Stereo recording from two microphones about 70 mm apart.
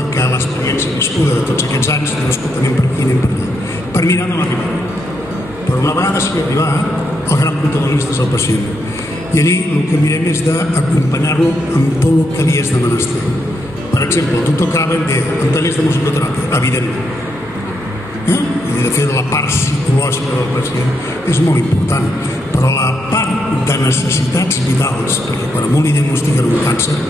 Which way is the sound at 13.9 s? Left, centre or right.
Left.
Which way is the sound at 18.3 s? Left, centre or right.
Left.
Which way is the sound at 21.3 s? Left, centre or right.
Left.